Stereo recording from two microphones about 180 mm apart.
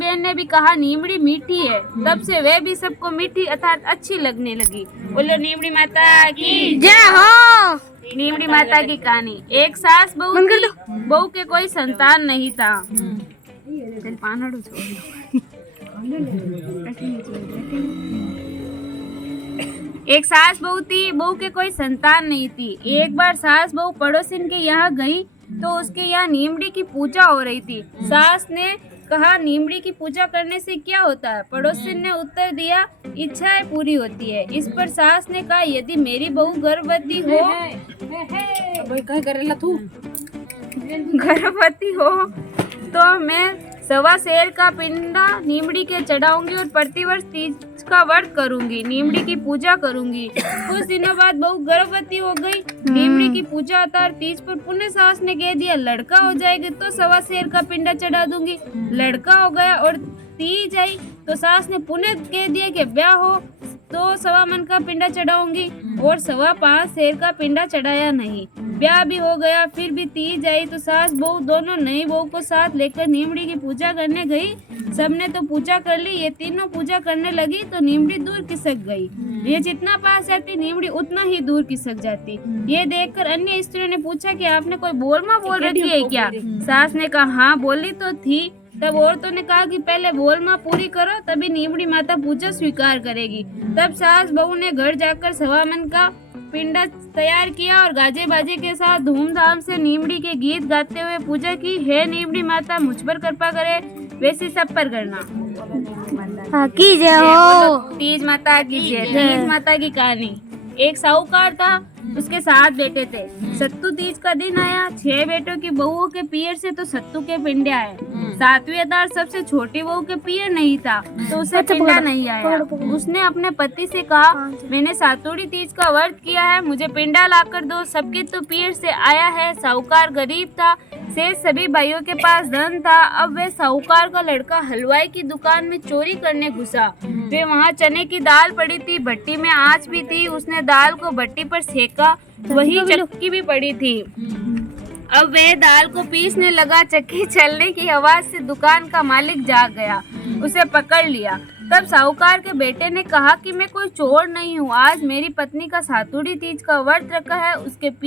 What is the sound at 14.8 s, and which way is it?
Speech, 45° left (ahead or behind).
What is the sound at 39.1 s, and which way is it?
Speech, 25° right (ahead or behind).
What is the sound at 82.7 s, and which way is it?
A woman's voice, 40° left (ahead or behind).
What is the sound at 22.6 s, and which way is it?
A woman's voice, 15° left (ahead or behind).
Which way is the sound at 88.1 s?
35° left (ahead or behind).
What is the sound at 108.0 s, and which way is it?
Speech, 20° left (ahead or behind).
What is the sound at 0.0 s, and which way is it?
A woman's voice, 20° left (ahead or behind).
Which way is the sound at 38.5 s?
75° left (ahead or behind).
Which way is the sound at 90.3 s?
40° left (ahead or behind).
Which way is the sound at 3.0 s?
5° left (ahead or behind).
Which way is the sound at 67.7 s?
45° left (ahead or behind).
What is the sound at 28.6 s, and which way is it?
A woman's voice, 55° left (ahead or behind).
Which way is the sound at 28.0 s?
30° left (ahead or behind).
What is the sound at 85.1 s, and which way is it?
A woman's voice, 15° left (ahead or behind).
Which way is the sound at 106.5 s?
15° right (ahead or behind).